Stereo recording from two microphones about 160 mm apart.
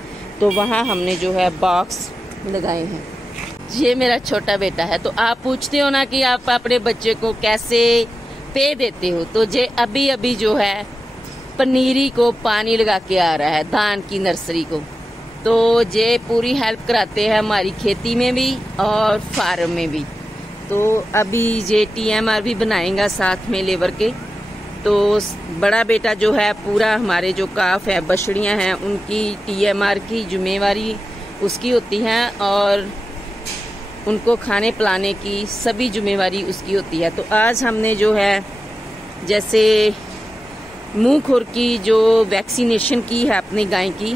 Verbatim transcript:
तो वहाँ हमने जो है बॉक्स लगाए हैं। ये मेरा छोटा बेटा है। तो आप पूछते हो ना कि आप अपने बच्चे को कैसे पे देते हो, तो ये अभी अभी जो है पनीरी को पानी लगा के आ रहा है, धान की नर्सरी को। तो ये पूरी हेल्प कराते हैं हमारी खेती में भी और फार्म में भी। तो अभी ये टी एम आर भी बनाएगा साथ में लेबर के। तो बड़ा बेटा जो है पूरा हमारे जो काफ है, बछड़ियाँ हैं, उनकी टी एम आर की जिम्मेवारी उसकी होती है और उनको खाने पिलाने की सभी जिम्मेवारी उसकी होती है। तो आज हमने जो है जैसे मुंह खुर की जो वैक्सीनेशन की है अपनी गाय की,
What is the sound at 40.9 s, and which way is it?
Speech, centre (ahead or behind).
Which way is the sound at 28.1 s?
15° left (ahead or behind).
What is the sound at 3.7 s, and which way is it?
Speech, centre (ahead or behind).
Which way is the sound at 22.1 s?
Centre (ahead or behind).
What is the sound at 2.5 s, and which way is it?
Speech, 20° right (ahead or behind).